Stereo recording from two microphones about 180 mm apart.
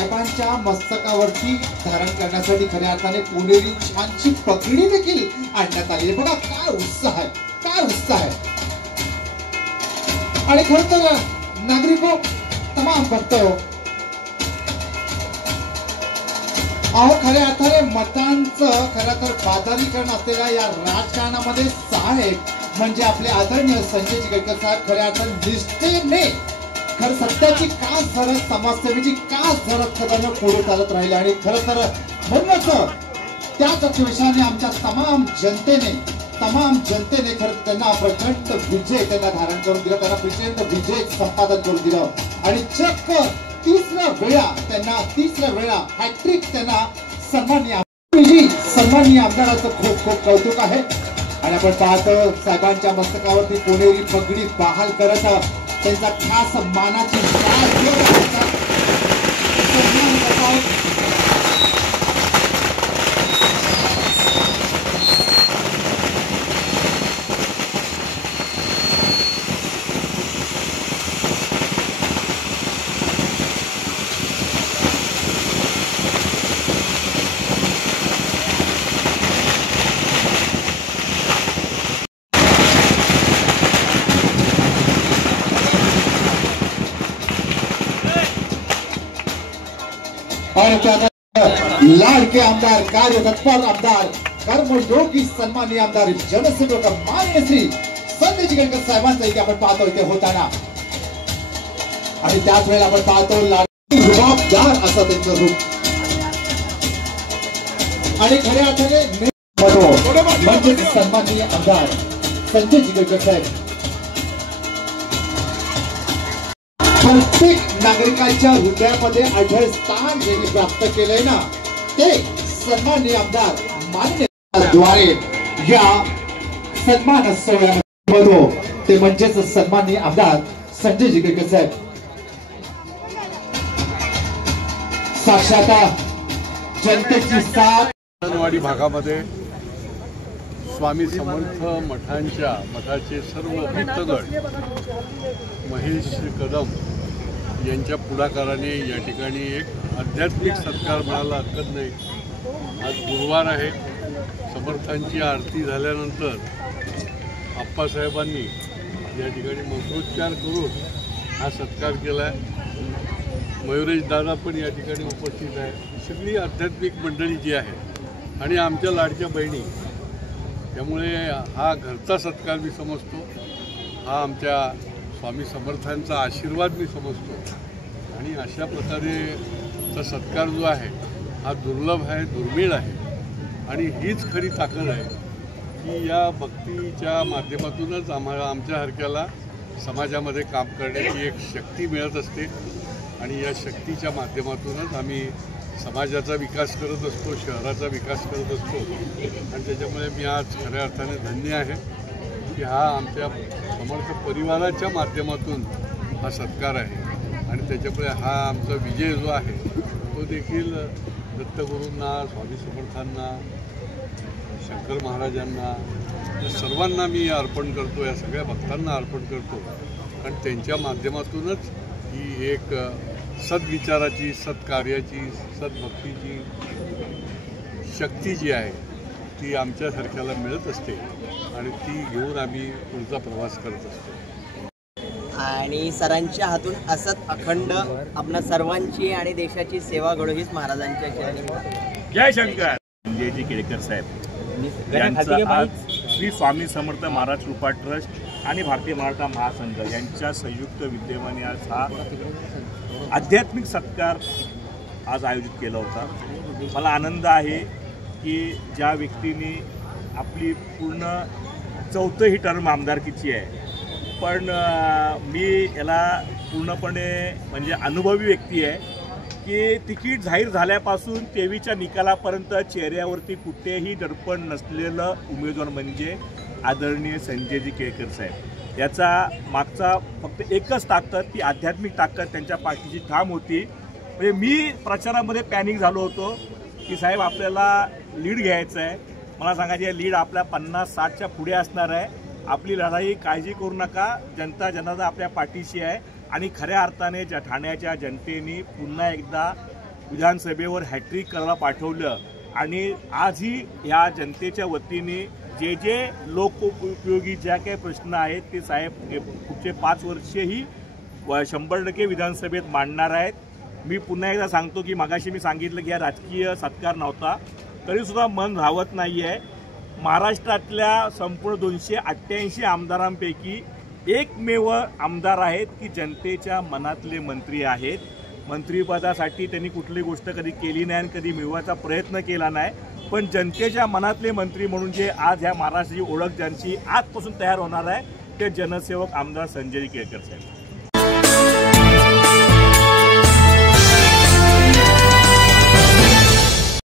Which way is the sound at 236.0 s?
35° right (ahead or behind).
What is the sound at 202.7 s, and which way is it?
Speech, centre (ahead or behind).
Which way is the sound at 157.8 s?
10° right (ahead or behind).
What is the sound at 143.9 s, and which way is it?
Speech, 5° left (ahead or behind).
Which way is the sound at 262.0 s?
15° left (ahead or behind).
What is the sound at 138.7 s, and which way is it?
Speech, centre (ahead or behind).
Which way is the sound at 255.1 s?
15° left (ahead or behind).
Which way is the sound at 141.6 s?
5° right (ahead or behind).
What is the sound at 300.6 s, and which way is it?
A man's voice, 15° left (ahead or behind).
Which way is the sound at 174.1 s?
Centre (ahead or behind).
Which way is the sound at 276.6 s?
15° left (ahead or behind).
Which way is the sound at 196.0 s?
Centre (ahead or behind).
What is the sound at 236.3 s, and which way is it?
Speech, 15° right (ahead or behind).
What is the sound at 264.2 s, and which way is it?
Speech, 10° left (ahead or behind).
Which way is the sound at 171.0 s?
Centre (ahead or behind).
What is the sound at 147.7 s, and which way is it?
Speech, centre (ahead or behind).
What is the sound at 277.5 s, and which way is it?
A man's voice, 15° left (ahead or behind).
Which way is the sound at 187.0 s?
Centre (ahead or behind).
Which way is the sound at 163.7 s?
5° right (ahead or behind).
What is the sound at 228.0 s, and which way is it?
Speech, centre (ahead or behind).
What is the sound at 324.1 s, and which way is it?
Speech, 10° left (ahead or behind).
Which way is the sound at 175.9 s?
Centre (ahead or behind).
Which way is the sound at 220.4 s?
Centre (ahead or behind).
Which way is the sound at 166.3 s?
5° right (ahead or behind).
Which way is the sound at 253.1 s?
15° left (ahead or behind).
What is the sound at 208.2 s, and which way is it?
Speech, centre (ahead or behind).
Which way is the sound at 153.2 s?
Centre (ahead or behind).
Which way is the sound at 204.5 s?
5° right (ahead or behind).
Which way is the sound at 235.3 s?
10° right (ahead or behind).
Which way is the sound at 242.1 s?
5° left (ahead or behind).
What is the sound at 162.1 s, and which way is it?
Speech, 5° right (ahead or behind).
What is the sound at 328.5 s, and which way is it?
Speech, 15° left (ahead or behind).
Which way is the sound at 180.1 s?
Centre (ahead or behind).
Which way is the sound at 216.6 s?
Centre (ahead or behind).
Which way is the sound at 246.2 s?
15° left (ahead or behind).